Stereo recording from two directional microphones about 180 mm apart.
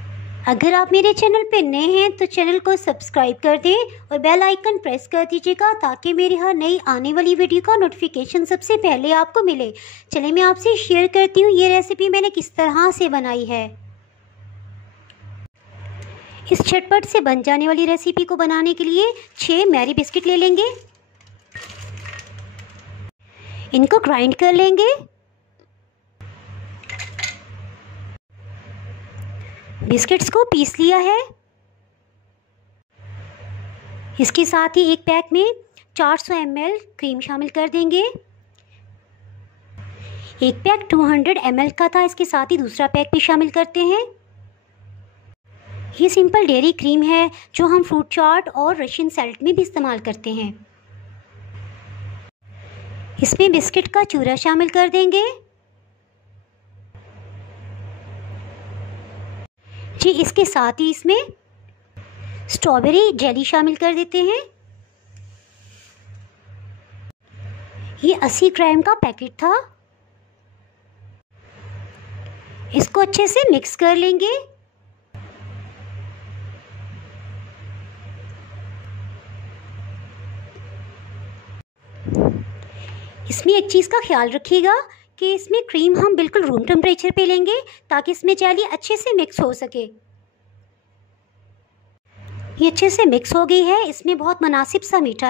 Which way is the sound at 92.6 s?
60° left (ahead or behind).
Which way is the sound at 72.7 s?
50° left (ahead or behind).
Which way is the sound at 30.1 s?
55° left (ahead or behind).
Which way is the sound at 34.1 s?
50° left (ahead or behind).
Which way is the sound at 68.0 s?
50° left (ahead or behind).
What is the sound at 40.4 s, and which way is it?
Speech, 60° left (ahead or behind).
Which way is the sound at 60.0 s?
55° left (ahead or behind).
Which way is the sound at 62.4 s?
50° left (ahead or behind).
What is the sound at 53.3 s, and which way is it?
Speech, 55° left (ahead or behind).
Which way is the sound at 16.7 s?
50° left (ahead or behind).